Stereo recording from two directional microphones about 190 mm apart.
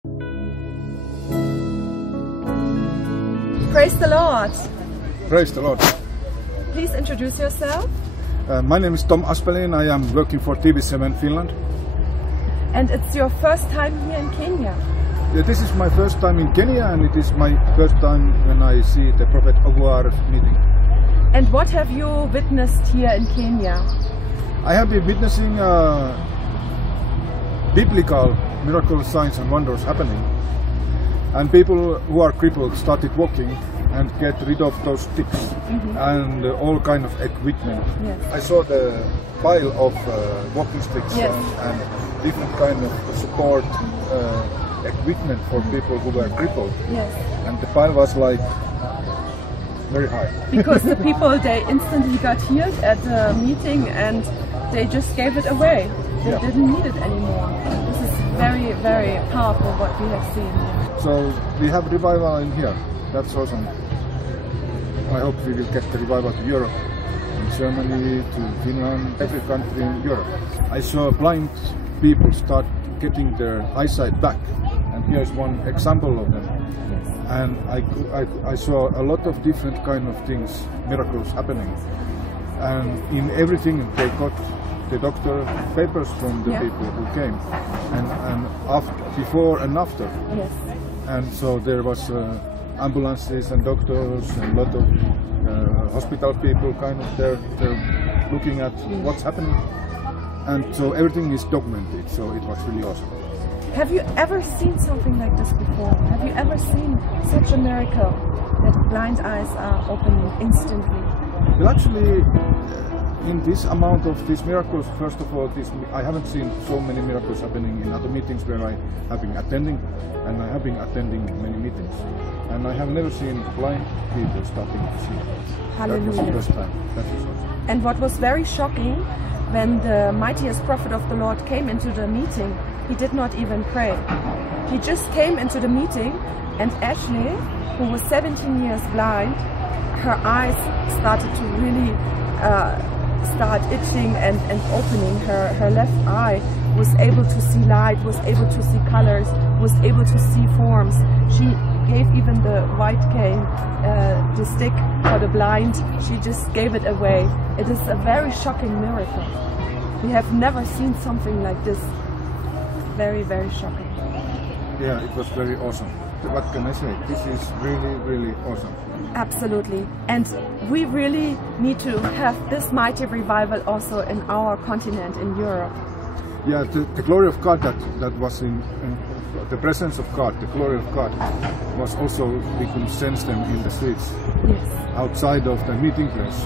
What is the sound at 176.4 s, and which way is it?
Speech, 20° right (ahead or behind).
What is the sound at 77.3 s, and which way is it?
Speech, 15° right (ahead or behind).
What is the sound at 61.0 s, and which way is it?
Speech, 20° right (ahead or behind).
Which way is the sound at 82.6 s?
15° right (ahead or behind).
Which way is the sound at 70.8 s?
15° right (ahead or behind).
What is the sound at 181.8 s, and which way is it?
Speech, 15° right (ahead or behind).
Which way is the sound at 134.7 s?
10° left (ahead or behind).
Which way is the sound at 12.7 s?
10° left (ahead or behind).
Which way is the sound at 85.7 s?
15° right (ahead or behind).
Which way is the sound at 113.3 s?
20° right (ahead or behind).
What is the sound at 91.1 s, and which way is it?
Speech, 15° right (ahead or behind).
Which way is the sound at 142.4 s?
10° left (ahead or behind).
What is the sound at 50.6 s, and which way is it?
Speech, 10° left (ahead or behind).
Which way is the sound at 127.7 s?
15° left (ahead or behind).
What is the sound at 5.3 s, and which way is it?
Speech, 20° right (ahead or behind).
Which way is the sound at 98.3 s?
15° right (ahead or behind).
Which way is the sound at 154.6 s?
10° left (ahead or behind).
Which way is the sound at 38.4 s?
15° right (ahead or behind).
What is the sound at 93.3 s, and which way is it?
Speech, 15° right (ahead or behind).